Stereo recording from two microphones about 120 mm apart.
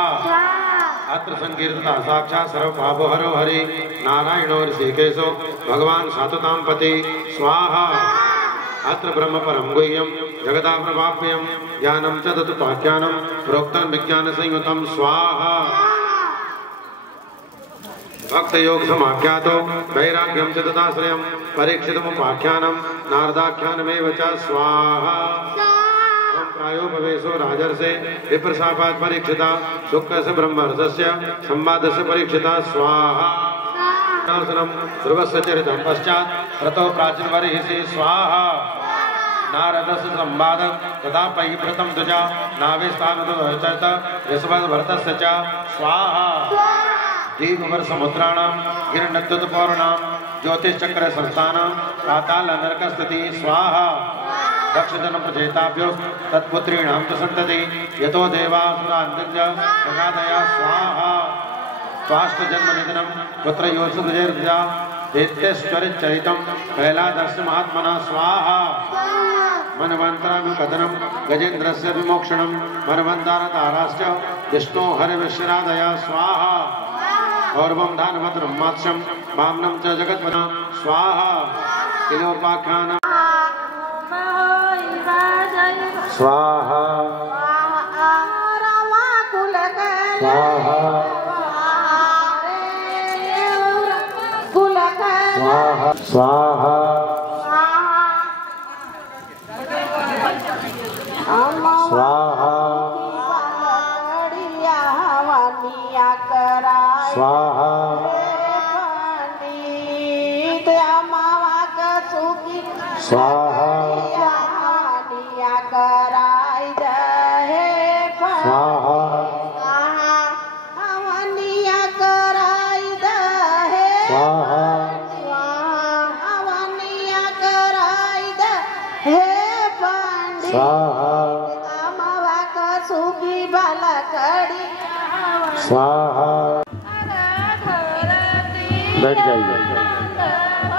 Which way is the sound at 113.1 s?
40° left (ahead or behind).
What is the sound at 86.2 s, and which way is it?
A man's voice, 35° right (ahead or behind).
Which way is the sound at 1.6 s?
20° right (ahead or behind).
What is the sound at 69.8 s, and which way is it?
A man's voice, 30° right (ahead or behind).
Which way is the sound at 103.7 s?
35° left (ahead or behind).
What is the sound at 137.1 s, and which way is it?
Carnatic music, 40° left (ahead or behind).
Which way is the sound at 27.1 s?
20° right (ahead or behind).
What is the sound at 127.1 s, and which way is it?
Child singing, 35° left (ahead or behind).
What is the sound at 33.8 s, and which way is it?
Baby cry, 20° right (ahead or behind).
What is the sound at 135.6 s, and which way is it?
Mantra, 30° left (ahead or behind).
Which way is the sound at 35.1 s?
25° right (ahead or behind).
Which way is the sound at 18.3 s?
20° right (ahead or behind).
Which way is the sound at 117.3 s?
40° left (ahead or behind).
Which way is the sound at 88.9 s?
20° right (ahead or behind).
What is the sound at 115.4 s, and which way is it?
Music, 40° left (ahead or behind).